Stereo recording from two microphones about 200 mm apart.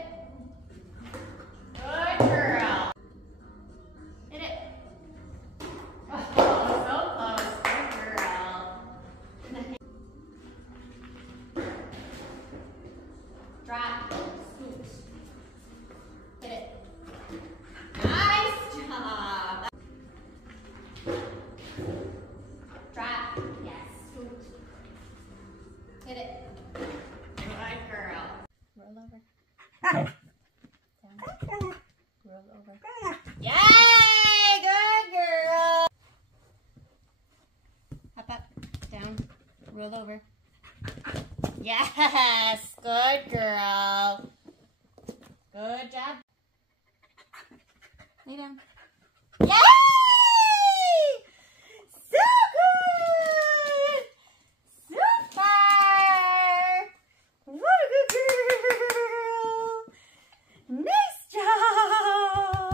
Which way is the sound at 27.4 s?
Centre (ahead or behind).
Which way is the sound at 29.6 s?
10° right (ahead or behind).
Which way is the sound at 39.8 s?
35° right (ahead or behind).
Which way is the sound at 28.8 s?
20° right (ahead or behind).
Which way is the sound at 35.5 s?
25° right (ahead or behind).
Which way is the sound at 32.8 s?
15° right (ahead or behind).